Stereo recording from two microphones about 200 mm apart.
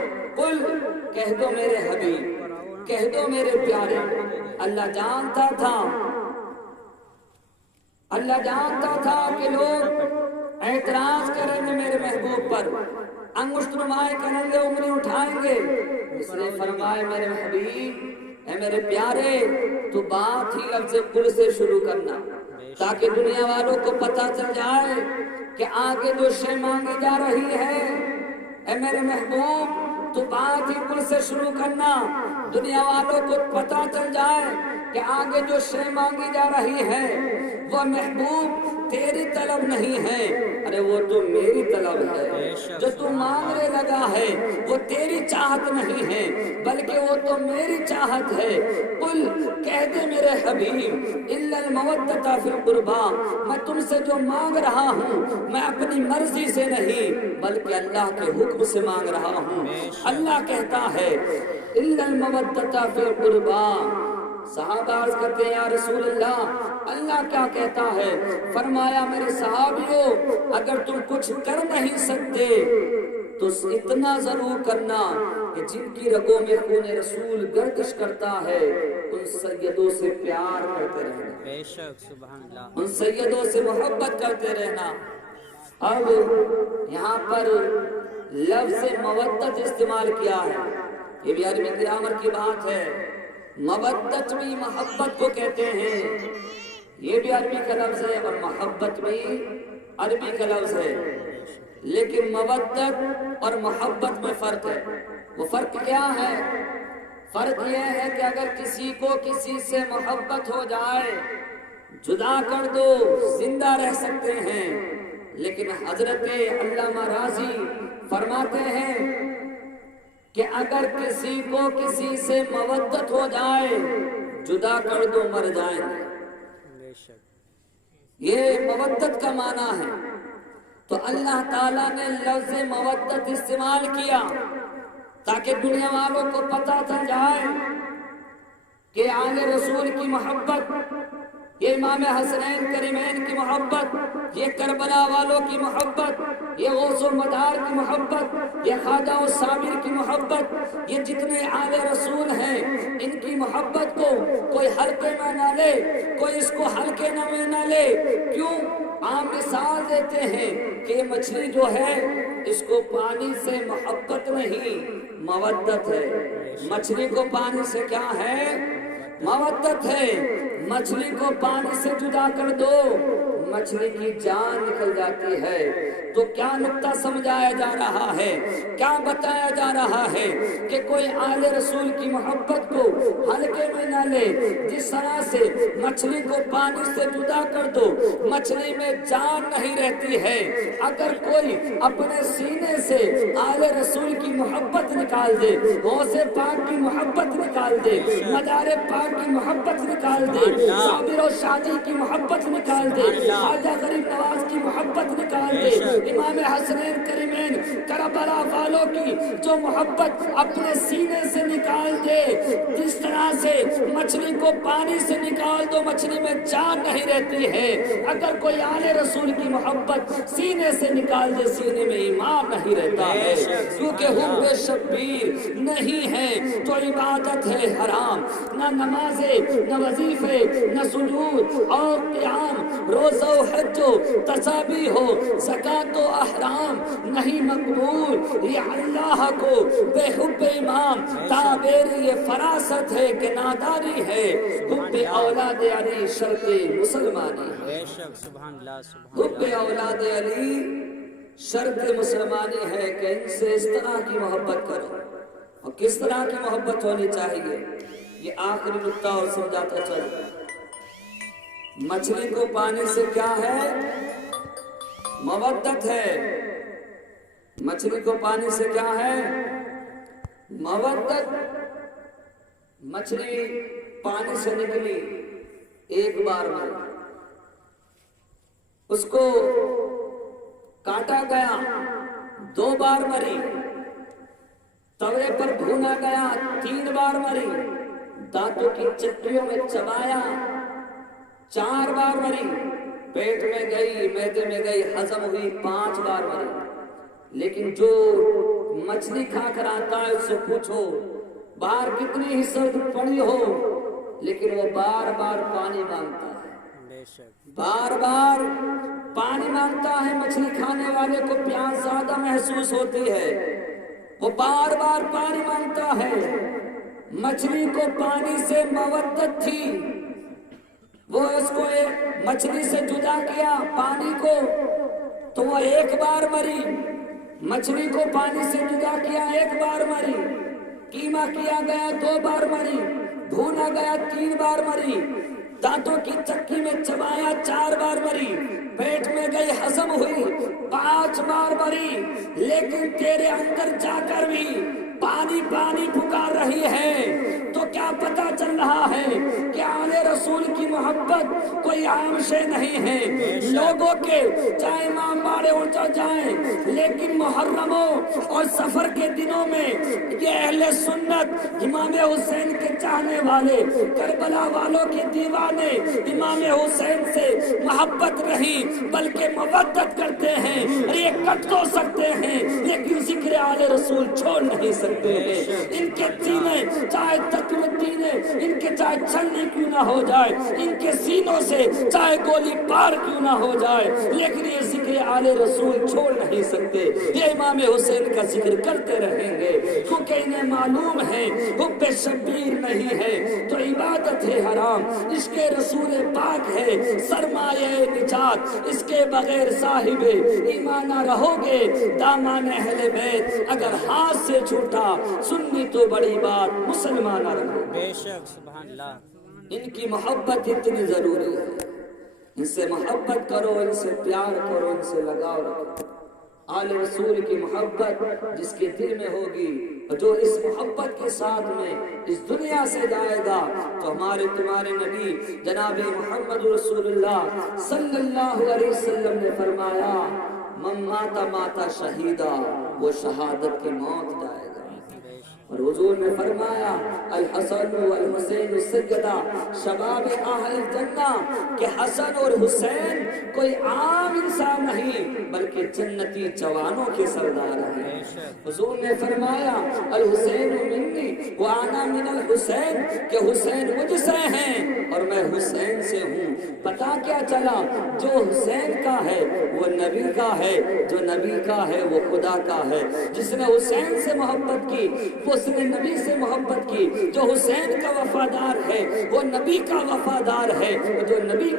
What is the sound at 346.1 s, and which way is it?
Speech, 25° left (ahead or behind).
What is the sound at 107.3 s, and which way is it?
A man's voice, 25° left (ahead or behind).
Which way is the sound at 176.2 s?
25° left (ahead or behind).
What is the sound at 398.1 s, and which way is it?
Speech, 25° left (ahead or behind).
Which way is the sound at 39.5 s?
20° left (ahead or behind).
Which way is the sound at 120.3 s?
25° left (ahead or behind).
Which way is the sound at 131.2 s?
25° left (ahead or behind).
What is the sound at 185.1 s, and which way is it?
Speech, 25° left (ahead or behind).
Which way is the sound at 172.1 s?
25° left (ahead or behind).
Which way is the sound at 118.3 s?
25° left (ahead or behind).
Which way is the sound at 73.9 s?
25° left (ahead or behind).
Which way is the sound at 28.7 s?
25° left (ahead or behind).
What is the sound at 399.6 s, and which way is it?
Speech, 20° left (ahead or behind).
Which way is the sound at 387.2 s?
25° left (ahead or behind).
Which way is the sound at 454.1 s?
25° left (ahead or behind).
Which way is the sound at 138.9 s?
25° left (ahead or behind).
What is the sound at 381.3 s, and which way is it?
Speech, 25° left (ahead or behind).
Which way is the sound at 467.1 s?
25° left (ahead or behind).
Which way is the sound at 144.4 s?
25° left (ahead or behind).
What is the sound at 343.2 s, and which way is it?
Speech, 25° left (ahead or behind).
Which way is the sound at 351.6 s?
20° left (ahead or behind).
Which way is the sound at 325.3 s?
25° left (ahead or behind).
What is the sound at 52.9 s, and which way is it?
Speech, 20° left (ahead or behind).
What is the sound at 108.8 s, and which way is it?
A man's voice, 25° left (ahead or behind).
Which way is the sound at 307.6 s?
25° left (ahead or behind).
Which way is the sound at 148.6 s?
25° left (ahead or behind).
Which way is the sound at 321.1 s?
25° left (ahead or behind).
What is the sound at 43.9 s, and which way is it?
A man's voice, 25° left (ahead or behind).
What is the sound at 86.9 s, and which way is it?
A man's voice, 25° left (ahead or behind).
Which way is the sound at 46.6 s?
25° left (ahead or behind).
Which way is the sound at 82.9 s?
25° left (ahead or behind).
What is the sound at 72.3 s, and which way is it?
A man's voice, 25° left (ahead or behind).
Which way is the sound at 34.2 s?
25° left (ahead or behind).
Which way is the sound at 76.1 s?
25° left (ahead or behind).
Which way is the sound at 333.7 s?
25° left (ahead or behind).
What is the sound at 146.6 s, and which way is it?
A woman's voice, 25° left (ahead or behind).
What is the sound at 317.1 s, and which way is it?
Music, 25° left (ahead or behind).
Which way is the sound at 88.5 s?
25° left (ahead or behind).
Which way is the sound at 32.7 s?
25° left (ahead or behind).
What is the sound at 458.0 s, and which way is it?
Speech, 25° left (ahead or behind).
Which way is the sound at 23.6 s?
20° left (ahead or behind).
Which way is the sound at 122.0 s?
25° left (ahead or behind).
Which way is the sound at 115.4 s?
25° left (ahead or behind).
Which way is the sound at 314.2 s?
25° left (ahead or behind).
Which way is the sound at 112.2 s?
25° left (ahead or behind).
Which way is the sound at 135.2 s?
25° left (ahead or behind).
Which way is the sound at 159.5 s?
25° left (ahead or behind).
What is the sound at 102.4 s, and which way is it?
A man's voice, 25° left (ahead or behind).